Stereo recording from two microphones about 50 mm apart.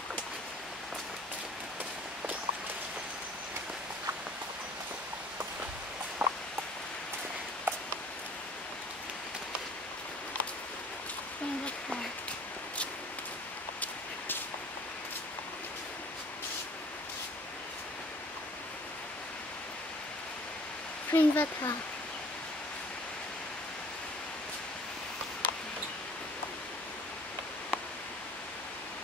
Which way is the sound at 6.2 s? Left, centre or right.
Right.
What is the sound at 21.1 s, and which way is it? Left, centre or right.
Speech, left.